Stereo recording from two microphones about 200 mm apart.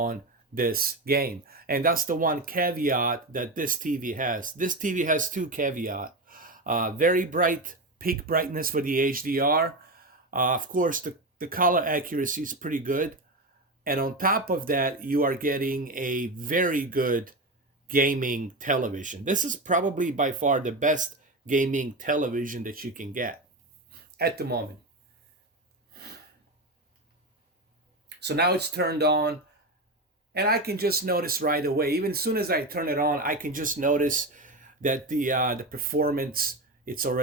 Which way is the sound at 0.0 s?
45° right (ahead or behind).